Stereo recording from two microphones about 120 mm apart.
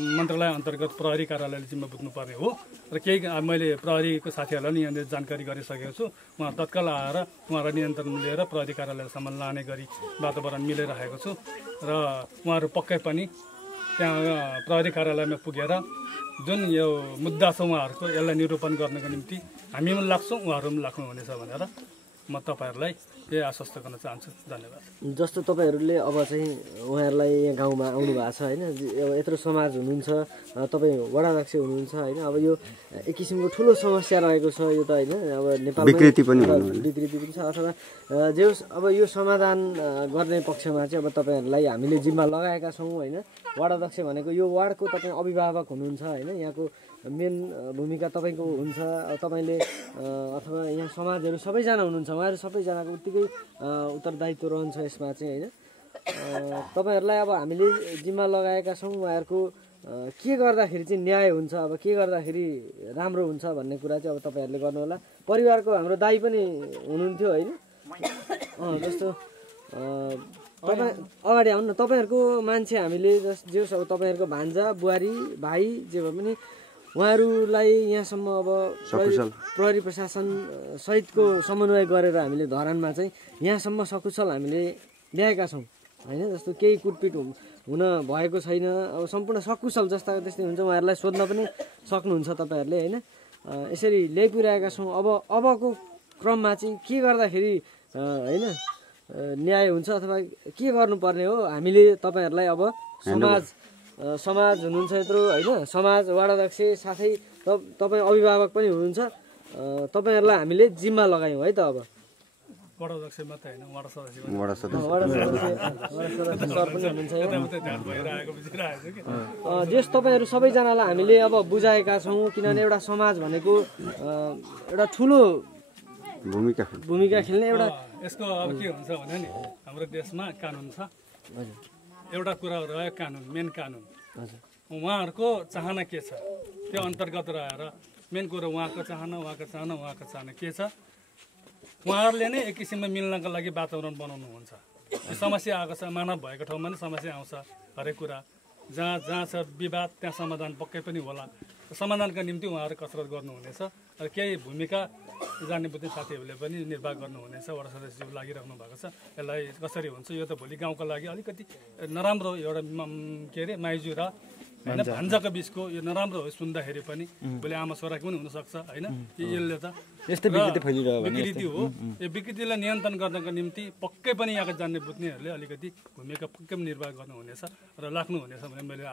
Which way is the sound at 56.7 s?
45° right (ahead or behind).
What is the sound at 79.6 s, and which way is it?
Speech, 45° right (ahead or behind).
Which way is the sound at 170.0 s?
40° left (ahead or behind).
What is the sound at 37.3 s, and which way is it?
Speech, 45° right (ahead or behind).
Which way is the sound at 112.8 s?
20° left (ahead or behind).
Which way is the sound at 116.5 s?
45° right (ahead or behind).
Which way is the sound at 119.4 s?
50° right (ahead or behind).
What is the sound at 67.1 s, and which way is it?
Speech, 45° right (ahead or behind).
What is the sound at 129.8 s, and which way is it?
A man's voice, 10° left (ahead or behind).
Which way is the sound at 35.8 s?
5° right (ahead or behind).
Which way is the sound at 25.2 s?
40° right (ahead or behind).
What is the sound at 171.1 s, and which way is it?
A man's voice, centre (ahead or behind).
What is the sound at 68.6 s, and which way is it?
Speech, 45° right (ahead or behind).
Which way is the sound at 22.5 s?
15° left (ahead or behind).